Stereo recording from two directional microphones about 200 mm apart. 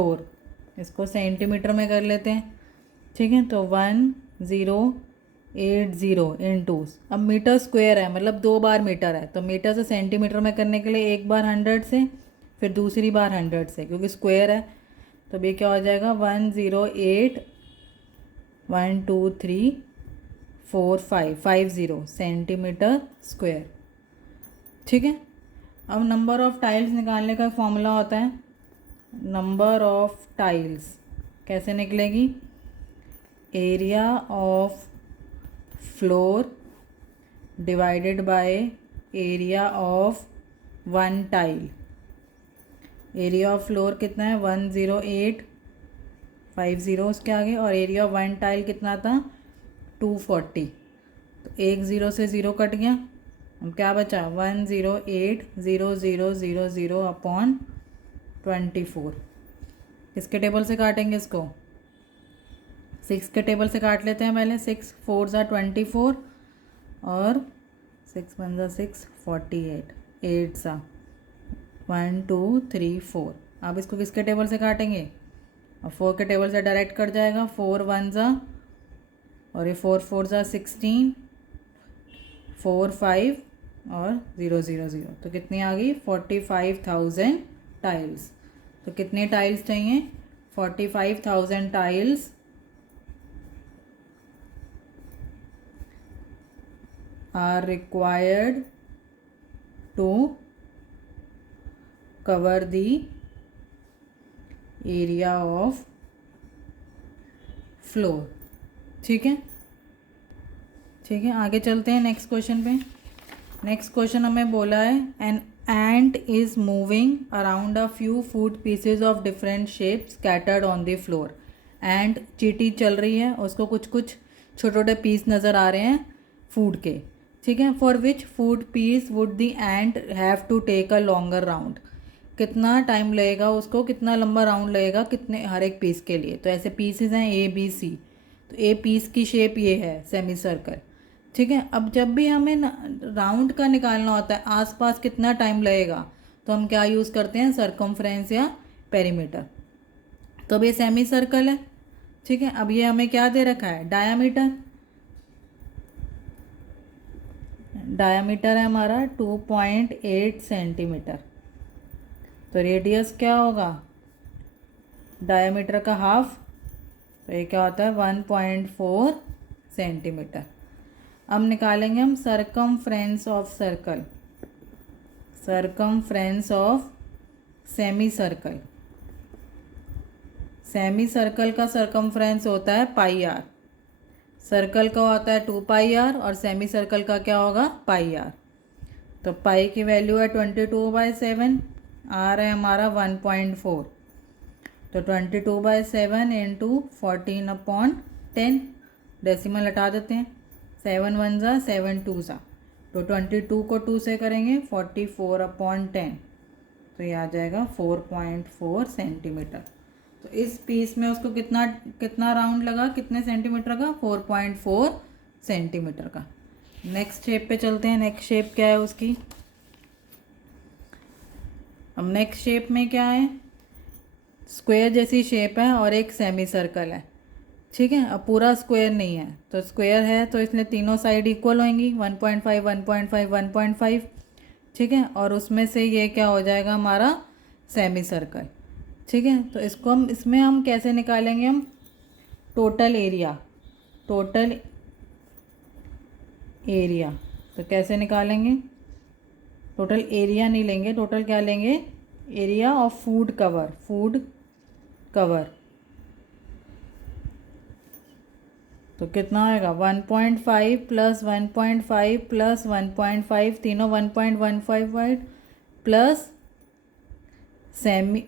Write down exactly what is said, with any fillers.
Four, इसको centimetre में कर लेते हैं, ठीक है। तो one zero eight zero into, अब मीटर स्क्वायर है मतलब दो बार मीटर है, तो मीटर से सेंटीमीटर में करने के लिए एक बार हंड्रेड से, फिर दूसरी बार हंड्रेड से, क्योंकि स्क्वायर है। तो भी क्या हो जाएगा, one zero eight one two three four five five zero centimetre square, ठीक है। अब नंबर ऑफ़ टाइल्स निकालने का फॉर्मूला होता है, नंबर ऑफ़ टाइल्स कैसे निकलेगी, area of floor divided by area of one tile. Area of floor कितना है, one zero eight five zero उसके आगे, और एरिया ऑफ वन टाइल कितना था, टू फोर्टी। तो एक ज़ीरो से ज़ीरो कट गया, अब क्या बचा, one zero eight zero zero zero zero upon twenty four. किसके टेबल से काटेंगे इसको, सिक्स के टेबल से काट लेते हैं पहले। सिक्स फोर ज़ा ट्वेंटी फोर और सिक्स वन ज़ा सिक्स फोर्टी एट, एट ज़ा वन टू थ्री फोर। अब इसको किसके टेबल से काटेंगे, और फोर के टेबल से डायरेक्ट कट जाएगा, फोर वन ज़ा और ये फोर फोर ज़ा सिक्सटीन, फोर फाइव और ज़ीरो ज़ीरो ज़ीरो, तो कितनी आ गई, फोर्टी फाइव थाउजेंड टाइल्स। तो कितने टाइल्स चाहिए, forty five thousand tiles are required to cover the area of floor, ठीक है। ठीक है, आगे चलते हैं नेक्स्ट क्वेश्चन पे। नेक्स्ट क्वेश्चन हमें बोला है, an ant is moving around a few food pieces of different shape scattered on the floor. एंट चींटी चल रही है, उसको कुछ कुछ छोटे छोटे पीस नज़र आ रहे हैं फूड के, ठीक है। For which food piece would the ant have to take a longer round, कितना टाइम लगेगा उसको, कितना लंबा राउंड लगेगा कितने हर एक पीस के लिए। तो ऐसे पीसेस हैं ए बी सी, तो ए पीस की शेप ये है सेमी सर्कल, ठीक है। अब जब भी हमें राउंड का निकालना होता है आसपास कितना टाइम लगेगा, तो हम क्या यूज़ करते हैं, सर्कमफ्रेंस या पेरीमीटर। तो अब ये सेमी सर्कल है, ठीक है। अब ये हमें क्या दे रखा है, डायामीटर। डायामीटर है हमारा टू पॉइंट एट सेंटीमीटर, तो रेडियस क्या होगा, डायामीटर का हाफ, तो ये क्या होता है वन पॉइंट फोर सेंटीमीटर। अब निकालेंगे हम circumference of circle, circumference of semi circle. Semi circle का सरकमफ्रेंस होता है पाई आर, सर्कल का होता है टू पाई आर और सेमी सर्कल का क्या होगा, पाई आर। तो पाई की वैल्यू है twenty two by seven, are है हमारा वन पॉइंट फोर, तो twenty two by seven into fourteen upon ten, decimal हटा देते हैं, सेवन वन ज़ा सेवन टू ज़ा, तो ट्वेंटी टू को टू से करेंगे फोर्टी फोर अपॉन टेन, तो ये आ जाएगा फोर पॉइंट फोर सेंटीमीटर। तो इस पीस में उसको कितना कितना राउंड लगा, कितने सेंटीमीटर का, फोर पॉइंट फोर सेंटीमीटर का। नेक्स्ट शेप पे चलते हैं, नेक्स्ट शेप क्या है उसकी। अब नेक्स्ट शेप में क्या है, स्क्वायर जैसी शेप है और एक सेमी सर्कल है, ठीक है। अब पूरा स्क्वायर नहीं है, तो स्क्वायर है तो इसलिए तीनों साइड इक्वल होंगी, one point five one point five one point five, ठीक है। और उसमें से ये क्या हो जाएगा हमारा सेमी सर्कल, ठीक है। तो इसको हम इसमें हम कैसे निकालेंगे, हम टोटल एरिया, टोटल एरिया तो कैसे निकालेंगे, टोटल एरिया नहीं लेंगे, टोटल क्या लेंगे, area of food cover, food cover. तो कितना आएगा, one point five plus one point five plus one point five, तीनों one point one five wide, plus semi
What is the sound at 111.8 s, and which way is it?
A woman's voice, 45° right (ahead or behind).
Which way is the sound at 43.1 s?
45° right (ahead or behind).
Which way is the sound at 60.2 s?
50° right (ahead or behind).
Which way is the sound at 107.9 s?
45° right (ahead or behind).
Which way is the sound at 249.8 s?
35° right (ahead or behind).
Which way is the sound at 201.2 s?
45° right (ahead or behind).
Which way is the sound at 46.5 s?
45° right (ahead or behind).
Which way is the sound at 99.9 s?
45° right (ahead or behind).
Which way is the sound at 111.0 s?
45° right (ahead or behind).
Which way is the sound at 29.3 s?
35° right (ahead or behind).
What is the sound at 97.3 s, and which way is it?
A woman's voice, 45° right (ahead or behind).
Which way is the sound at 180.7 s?
45° right (ahead or behind).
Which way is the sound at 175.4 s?
40° right (ahead or behind).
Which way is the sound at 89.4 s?
45° right (ahead or behind).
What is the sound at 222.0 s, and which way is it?
A woman's voice, 45° right (ahead or behind).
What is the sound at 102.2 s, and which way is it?
A woman's voice, 45° right (ahead or behind).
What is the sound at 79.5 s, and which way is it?
Speech, 45° right (ahead or behind).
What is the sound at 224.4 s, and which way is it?
Speech, 40° right (ahead or behind).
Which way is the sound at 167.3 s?
40° right (ahead or behind).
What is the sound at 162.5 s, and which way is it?
Speech, 40° right (ahead or behind).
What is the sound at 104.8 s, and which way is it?
A woman's voice, 45° right (ahead or behind).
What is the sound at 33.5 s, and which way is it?
A woman's voice, 40° right (ahead or behind).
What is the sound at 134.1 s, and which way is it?
Speech, 45° right (ahead or behind).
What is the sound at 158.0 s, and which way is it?
Speech, 40° right (ahead or behind).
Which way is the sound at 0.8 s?
35° right (ahead or behind).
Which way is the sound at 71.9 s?
45° right (ahead or behind).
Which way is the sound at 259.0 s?
40° right (ahead or behind).